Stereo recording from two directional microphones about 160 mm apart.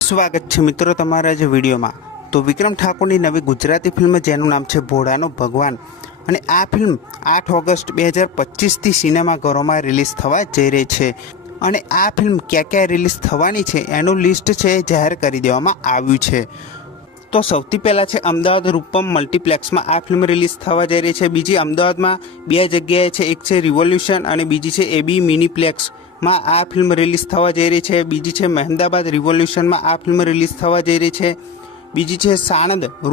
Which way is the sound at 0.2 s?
50° left (ahead or behind).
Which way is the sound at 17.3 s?
35° left (ahead or behind).